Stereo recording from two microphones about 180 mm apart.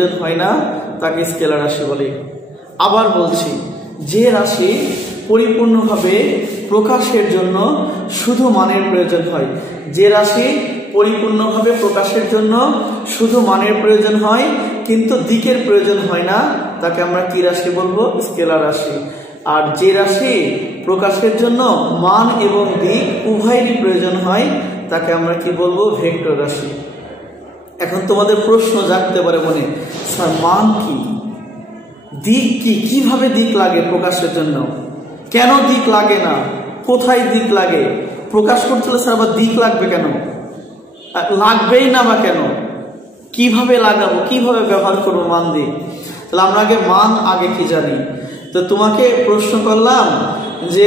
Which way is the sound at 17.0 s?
15° left (ahead or behind).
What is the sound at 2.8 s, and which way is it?
A man's voice, centre (ahead or behind).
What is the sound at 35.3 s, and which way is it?
A man's voice, 15° left (ahead or behind).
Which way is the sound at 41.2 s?
10° left (ahead or behind).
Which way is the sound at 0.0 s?
10° left (ahead or behind).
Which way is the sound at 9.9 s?
15° left (ahead or behind).